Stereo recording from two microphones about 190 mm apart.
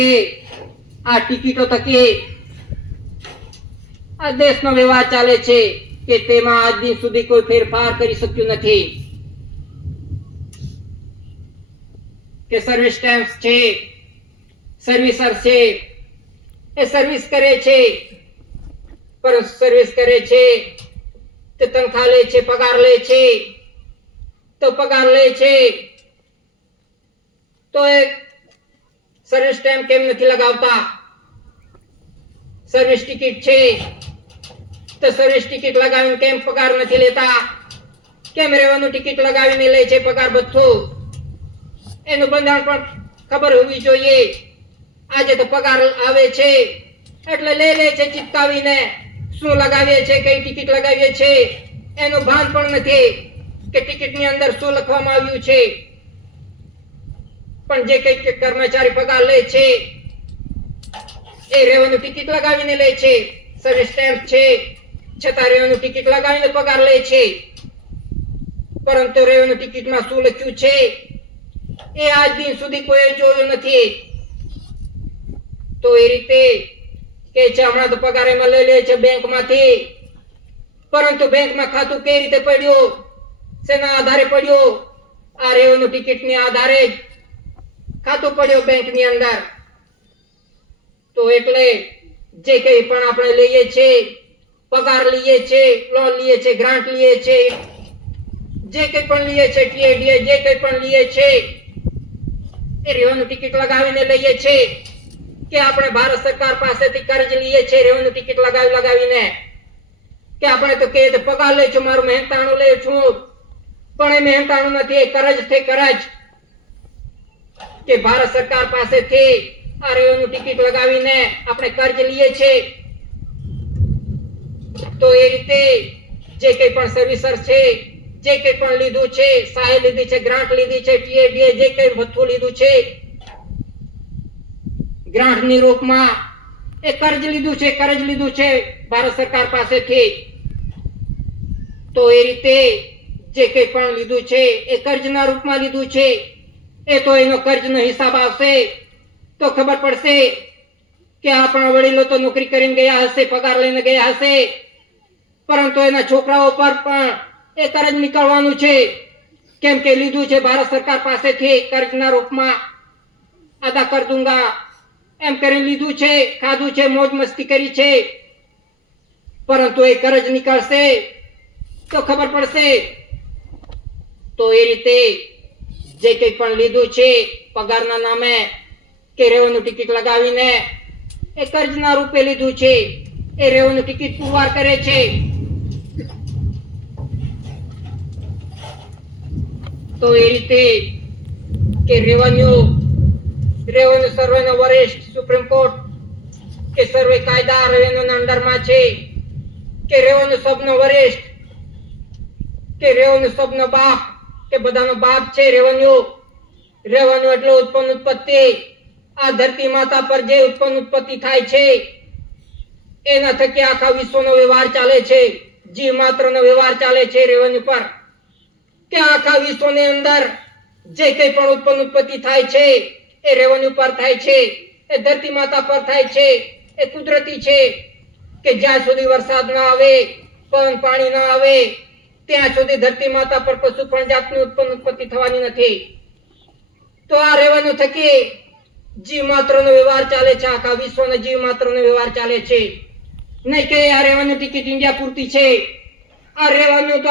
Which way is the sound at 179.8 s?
35° right (ahead or behind).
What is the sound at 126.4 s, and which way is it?
A woman's voice, 55° right (ahead or behind).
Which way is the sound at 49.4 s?
50° right (ahead or behind).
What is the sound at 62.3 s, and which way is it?
A woman's voice, 50° right (ahead or behind).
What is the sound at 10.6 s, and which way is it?
Vehicle, 60° right (ahead or behind).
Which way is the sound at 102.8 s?
50° right (ahead or behind).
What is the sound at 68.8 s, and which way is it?
A man's voice, 50° right (ahead or behind).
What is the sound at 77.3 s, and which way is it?
A man's voice, 50° right (ahead or behind).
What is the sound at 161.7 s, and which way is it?
A man's voice, 40° right (ahead or behind).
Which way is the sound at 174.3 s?
35° right (ahead or behind).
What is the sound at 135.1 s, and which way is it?
A man's voice, 40° right (ahead or behind).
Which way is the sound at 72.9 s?
50° right (ahead or behind).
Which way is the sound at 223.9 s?
50° right (ahead or behind).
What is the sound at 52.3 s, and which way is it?
A woman's voice, 50° right (ahead or behind).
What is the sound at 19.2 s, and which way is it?
A man's voice, 50° right (ahead or behind).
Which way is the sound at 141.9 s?
40° right (ahead or behind).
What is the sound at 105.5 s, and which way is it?
A woman's voice, 55° right (ahead or behind).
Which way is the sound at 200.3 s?
50° right (ahead or behind).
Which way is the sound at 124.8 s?
50° right (ahead or behind).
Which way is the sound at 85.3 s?
50° right (ahead or behind).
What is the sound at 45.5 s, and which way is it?
A woman's voice, 50° right (ahead or behind).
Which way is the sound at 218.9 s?
50° right (ahead or behind).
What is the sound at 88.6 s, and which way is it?
A man's voice, 50° right (ahead or behind).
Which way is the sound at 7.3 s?
30° right (ahead or behind).